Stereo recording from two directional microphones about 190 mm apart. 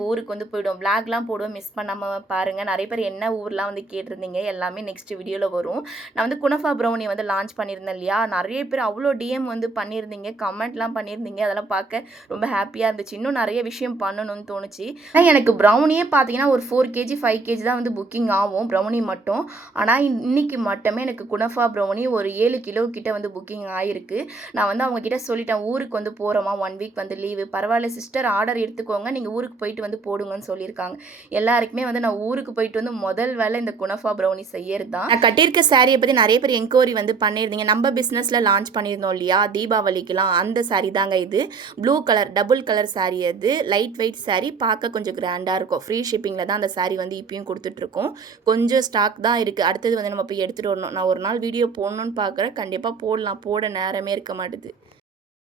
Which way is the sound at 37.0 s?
20° right (ahead or behind).